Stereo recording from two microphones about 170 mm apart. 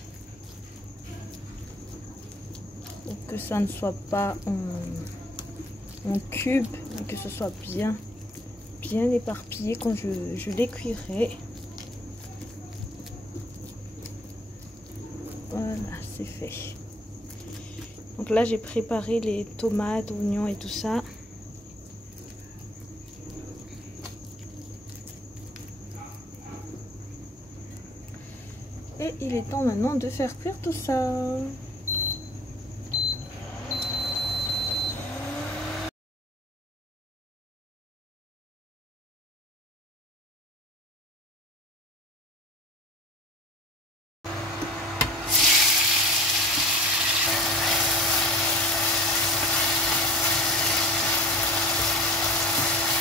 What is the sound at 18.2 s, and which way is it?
Speech, 5° left (ahead or behind).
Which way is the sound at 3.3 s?
15° left (ahead or behind).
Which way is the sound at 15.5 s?
15° left (ahead or behind).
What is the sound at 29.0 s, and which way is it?
Speech, 15° left (ahead or behind).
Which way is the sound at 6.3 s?
15° left (ahead or behind).